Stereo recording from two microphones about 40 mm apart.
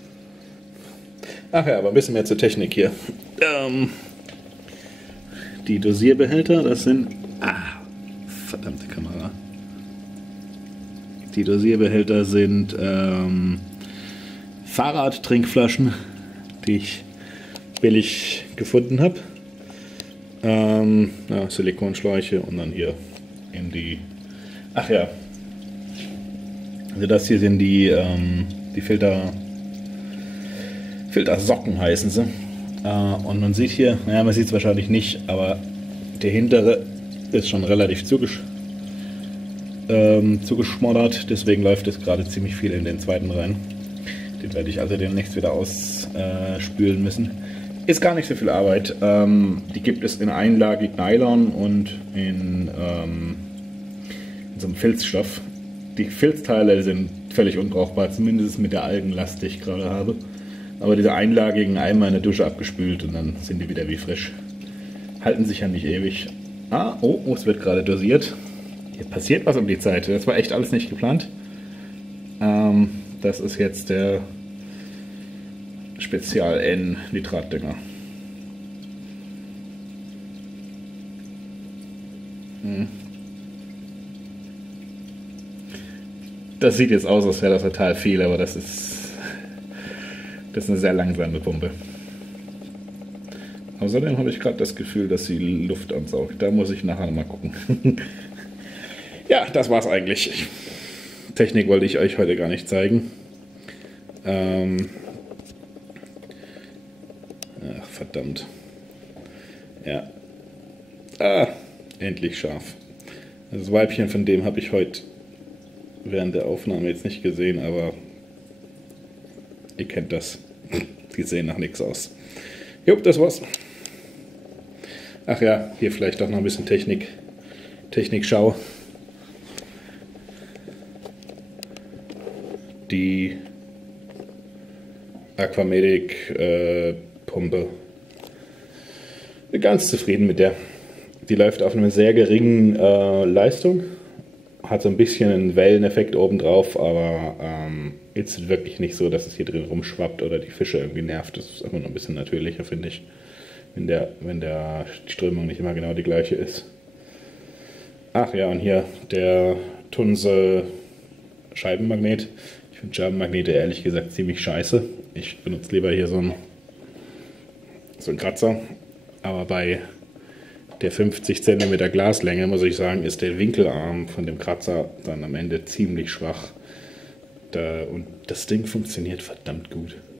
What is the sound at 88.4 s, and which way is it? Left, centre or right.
Speech, right.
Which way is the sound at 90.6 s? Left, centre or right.
Right.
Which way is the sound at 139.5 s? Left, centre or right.
Centre.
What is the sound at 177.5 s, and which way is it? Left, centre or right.
Speech, centre.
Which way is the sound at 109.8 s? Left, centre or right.
Centre.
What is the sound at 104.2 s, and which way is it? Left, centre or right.
Speech, centre.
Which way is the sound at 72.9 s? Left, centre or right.
Right.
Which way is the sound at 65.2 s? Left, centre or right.
Right.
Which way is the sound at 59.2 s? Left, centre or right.
Right.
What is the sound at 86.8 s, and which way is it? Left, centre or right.
Speech, right.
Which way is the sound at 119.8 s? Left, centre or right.
Centre.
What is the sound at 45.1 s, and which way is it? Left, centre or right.
A man's voice, centre.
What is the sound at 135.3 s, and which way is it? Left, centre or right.
Speech, centre.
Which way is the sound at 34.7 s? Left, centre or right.
Centre.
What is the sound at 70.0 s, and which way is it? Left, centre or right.
Speech, right.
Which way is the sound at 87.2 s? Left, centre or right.
Right.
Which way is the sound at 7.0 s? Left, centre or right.
Centre.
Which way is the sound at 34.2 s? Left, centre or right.
Right.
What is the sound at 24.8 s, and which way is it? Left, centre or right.
A man's voice, centre.